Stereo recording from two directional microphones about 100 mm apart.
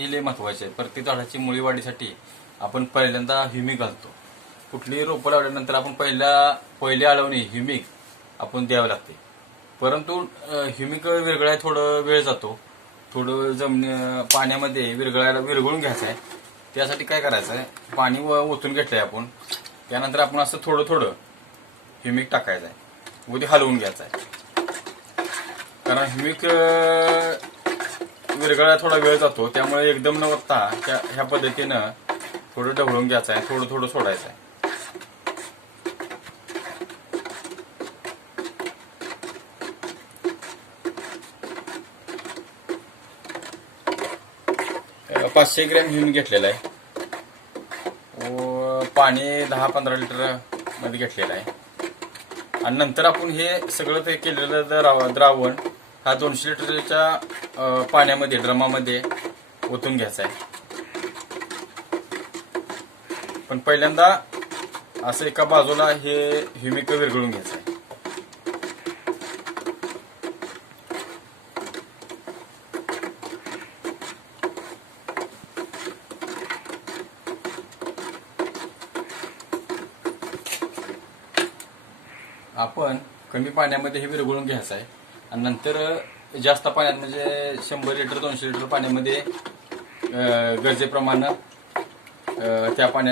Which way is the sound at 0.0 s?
45° left (ahead or behind).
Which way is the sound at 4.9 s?
40° left (ahead or behind).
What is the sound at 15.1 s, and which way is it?
Speech, 35° left (ahead or behind).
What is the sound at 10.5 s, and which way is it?
Speech, 35° left (ahead or behind).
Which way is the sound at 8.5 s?
40° left (ahead or behind).